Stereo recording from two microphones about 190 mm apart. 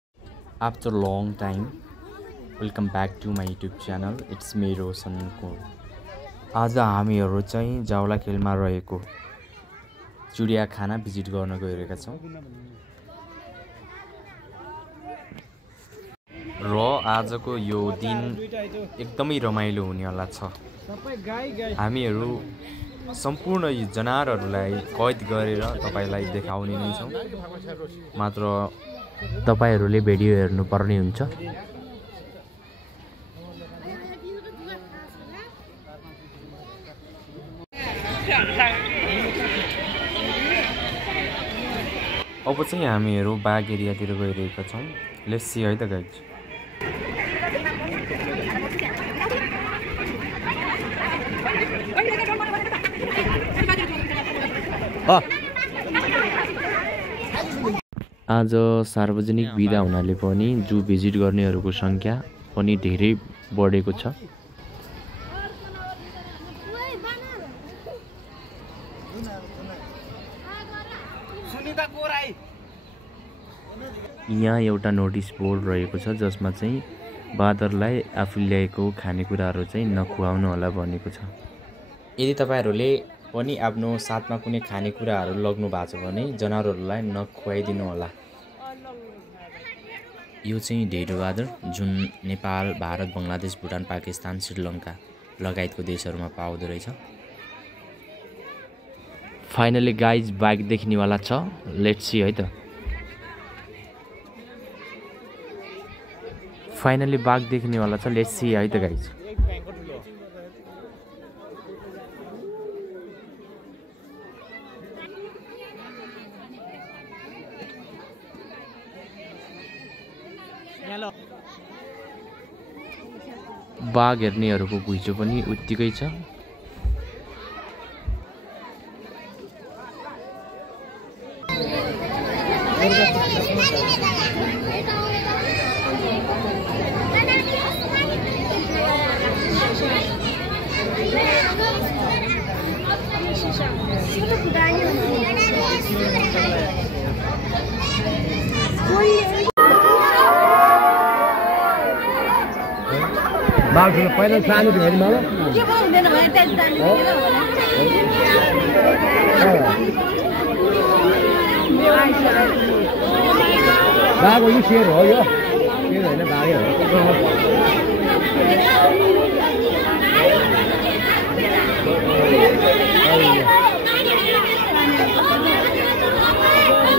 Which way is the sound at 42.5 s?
Centre (ahead or behind).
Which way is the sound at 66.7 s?
30° right (ahead or behind).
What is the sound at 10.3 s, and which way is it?
Speech, centre (ahead or behind).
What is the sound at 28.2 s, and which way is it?
Speech, centre (ahead or behind).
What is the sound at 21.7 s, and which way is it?
Speech, centre (ahead or behind).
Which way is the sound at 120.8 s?
10° left (ahead or behind).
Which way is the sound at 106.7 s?
Centre (ahead or behind).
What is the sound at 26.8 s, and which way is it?
A man's voice, 15° right (ahead or behind).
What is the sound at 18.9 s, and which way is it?
Speech, centre (ahead or behind).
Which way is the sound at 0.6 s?
Centre (ahead or behind).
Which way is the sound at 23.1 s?
Centre (ahead or behind).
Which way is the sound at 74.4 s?
Centre (ahead or behind).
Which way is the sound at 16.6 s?
Centre (ahead or behind).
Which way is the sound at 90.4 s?
Centre (ahead or behind).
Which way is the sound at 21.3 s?
15° left (ahead or behind).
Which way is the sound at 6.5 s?
Centre (ahead or behind).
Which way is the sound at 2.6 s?
Centre (ahead or behind).